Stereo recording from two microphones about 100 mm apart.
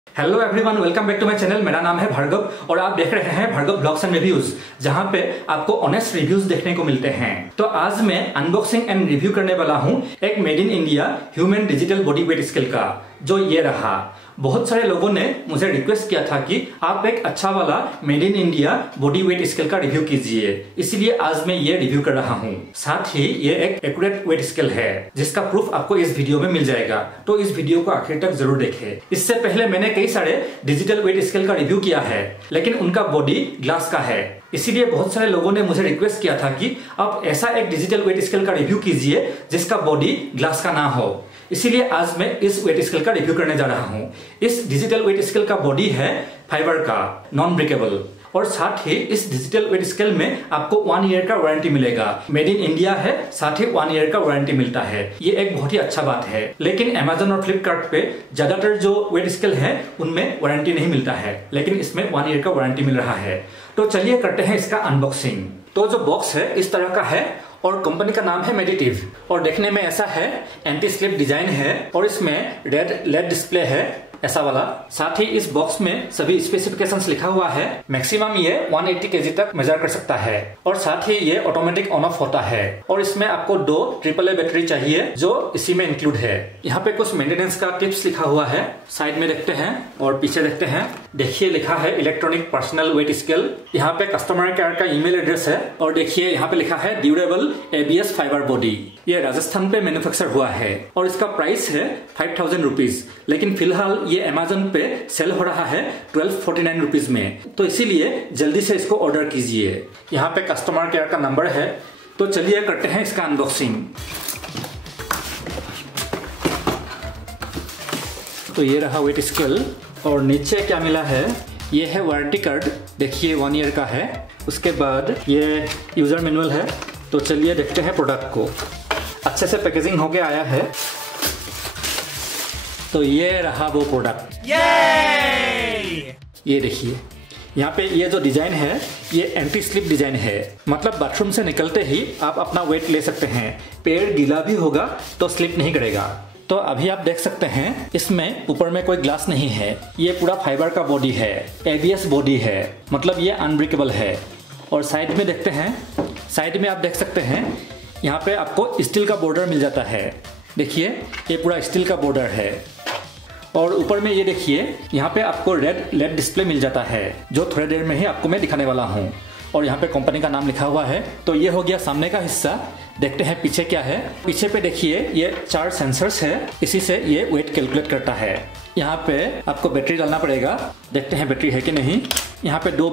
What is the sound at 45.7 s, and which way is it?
Speech, 10° right (ahead or behind).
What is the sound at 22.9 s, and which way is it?
Speech, 10° right (ahead or behind).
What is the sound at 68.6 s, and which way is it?
Speech, 45° right (ahead or behind).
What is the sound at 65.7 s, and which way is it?
Speech, 50° right (ahead or behind).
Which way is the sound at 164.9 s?
65° right (ahead or behind).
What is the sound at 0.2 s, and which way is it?
Speech, 10° right (ahead or behind).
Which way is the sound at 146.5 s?
60° right (ahead or behind).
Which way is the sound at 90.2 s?
10° right (ahead or behind).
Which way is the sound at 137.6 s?
55° right (ahead or behind).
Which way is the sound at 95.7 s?
55° right (ahead or behind).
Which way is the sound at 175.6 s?
40° right (ahead or behind).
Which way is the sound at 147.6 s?
65° right (ahead or behind).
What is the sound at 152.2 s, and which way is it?
Speech, 75° right (ahead or behind).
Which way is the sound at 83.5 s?
45° right (ahead or behind).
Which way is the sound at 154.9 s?
55° right (ahead or behind).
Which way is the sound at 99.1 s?
55° right (ahead or behind).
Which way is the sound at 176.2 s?
60° right (ahead or behind).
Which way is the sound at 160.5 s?
55° right (ahead or behind).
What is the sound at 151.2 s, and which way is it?
Speech, 60° right (ahead or behind).